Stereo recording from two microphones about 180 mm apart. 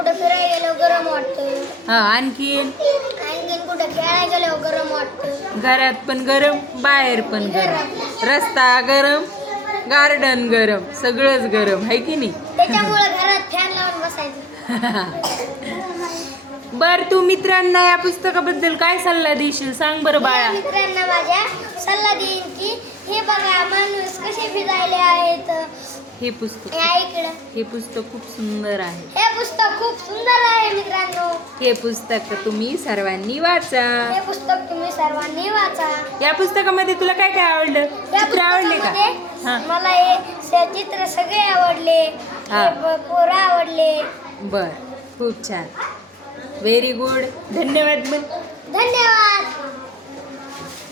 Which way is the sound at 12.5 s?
15° right (ahead or behind).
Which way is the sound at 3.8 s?
15° right (ahead or behind).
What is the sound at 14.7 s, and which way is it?
A man's voice, 5° right (ahead or behind).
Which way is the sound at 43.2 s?
10° right (ahead or behind).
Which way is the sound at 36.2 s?
15° right (ahead or behind).